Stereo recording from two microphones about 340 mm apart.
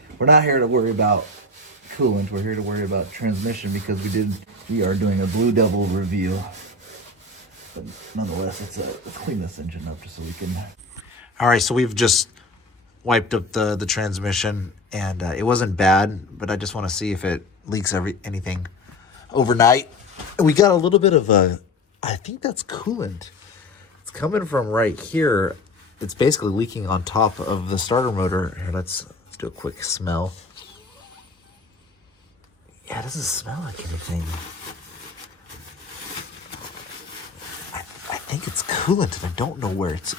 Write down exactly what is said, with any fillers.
We're not here to worry about coolant. We're here to worry about transmission because we did. We are doing a Blue Devil review. But nonetheless, let's, uh, let's clean this engine up just so we can. All right, so we've just wiped up the the transmission, and uh, it wasn't bad, but I just want to see if it leaks every anything overnight. We got a little bit of a, I think that's coolant. It's coming from right here. It's basically leaking on top of the starter motor. Here, let's, let's do a quick smell. Yeah, it doesn't smell like anything. I, I think it's coolant, and I don't know where it's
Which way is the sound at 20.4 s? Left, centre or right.
Centre.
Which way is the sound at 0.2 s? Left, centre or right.
Right.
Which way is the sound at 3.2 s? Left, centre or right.
Right.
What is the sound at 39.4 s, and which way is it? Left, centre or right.
Speech, centre.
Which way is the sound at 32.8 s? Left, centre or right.
Centre.